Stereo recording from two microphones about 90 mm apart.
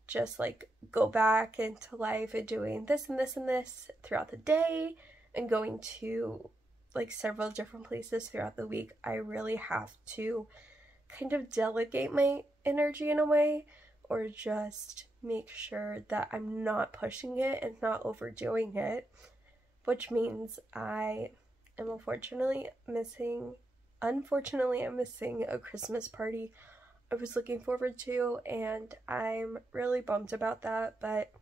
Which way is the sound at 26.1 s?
20° right (ahead or behind).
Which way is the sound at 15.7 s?
15° right (ahead or behind).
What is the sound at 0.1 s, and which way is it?
Speech, 15° right (ahead or behind).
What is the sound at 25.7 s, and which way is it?
Speech, 10° right (ahead or behind).